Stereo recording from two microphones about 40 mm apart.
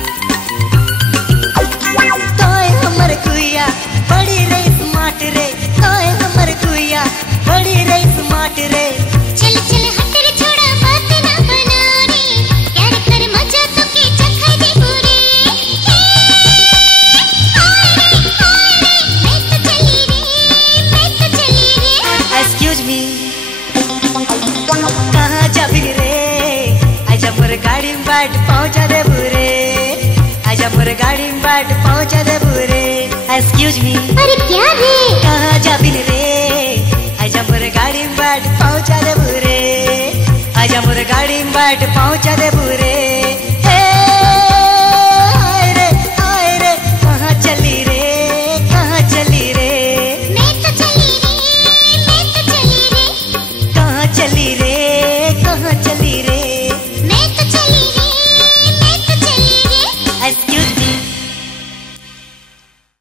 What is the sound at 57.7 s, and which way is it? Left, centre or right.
Music of bollywood, left.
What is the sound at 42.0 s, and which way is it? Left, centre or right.
Music, left.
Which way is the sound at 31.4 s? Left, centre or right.
Left.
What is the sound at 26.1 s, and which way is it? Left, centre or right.
Music, left.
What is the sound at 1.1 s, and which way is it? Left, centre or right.
Music, centre.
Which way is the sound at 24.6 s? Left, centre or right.
Left.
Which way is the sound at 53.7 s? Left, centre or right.
Left.